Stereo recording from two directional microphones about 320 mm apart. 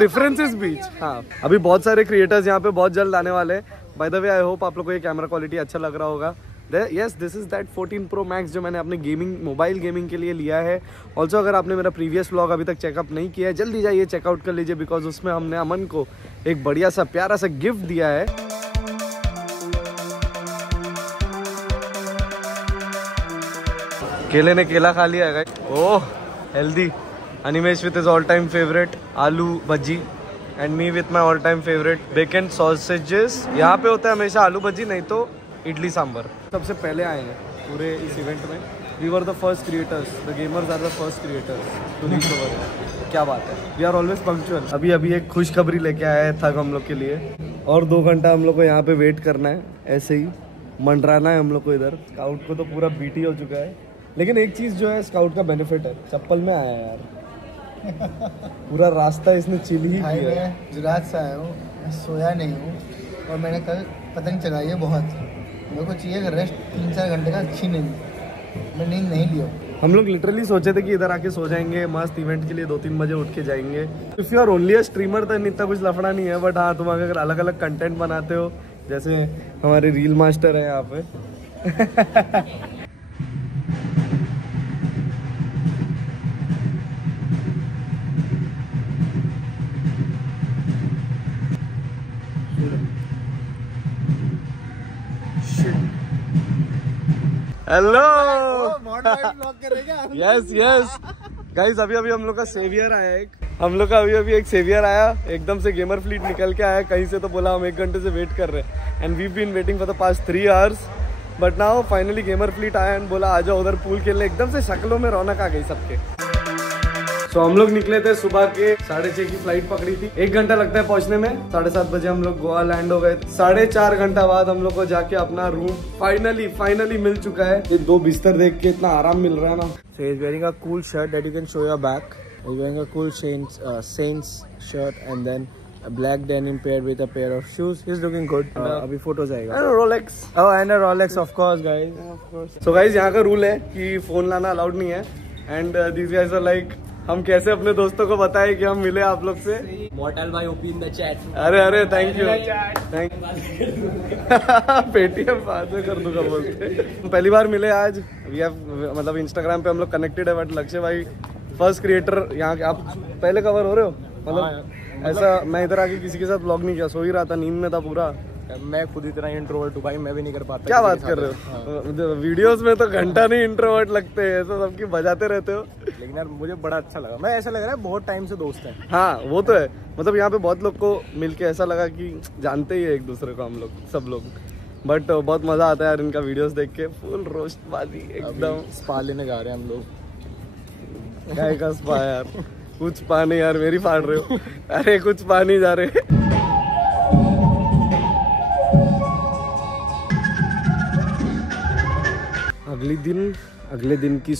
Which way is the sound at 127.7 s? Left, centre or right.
Right.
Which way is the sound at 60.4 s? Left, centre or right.
Centre.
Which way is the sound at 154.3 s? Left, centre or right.
Centre.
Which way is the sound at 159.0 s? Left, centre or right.
Centre.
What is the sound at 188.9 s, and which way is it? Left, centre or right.
Speech, centre.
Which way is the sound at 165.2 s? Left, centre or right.
Centre.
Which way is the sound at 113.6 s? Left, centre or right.
Centre.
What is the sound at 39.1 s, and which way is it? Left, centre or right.
Speech, centre.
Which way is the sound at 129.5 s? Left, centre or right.
Centre.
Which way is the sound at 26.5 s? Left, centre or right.
Centre.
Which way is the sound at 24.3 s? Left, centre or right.
Centre.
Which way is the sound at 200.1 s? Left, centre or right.
Centre.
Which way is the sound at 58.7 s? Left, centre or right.
Centre.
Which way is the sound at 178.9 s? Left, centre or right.
Centre.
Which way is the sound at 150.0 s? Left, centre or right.
Centre.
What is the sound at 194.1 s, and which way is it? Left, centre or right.
Speech, centre.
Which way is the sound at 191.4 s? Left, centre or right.
Centre.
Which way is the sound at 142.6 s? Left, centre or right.
Centre.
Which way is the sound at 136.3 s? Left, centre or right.
Centre.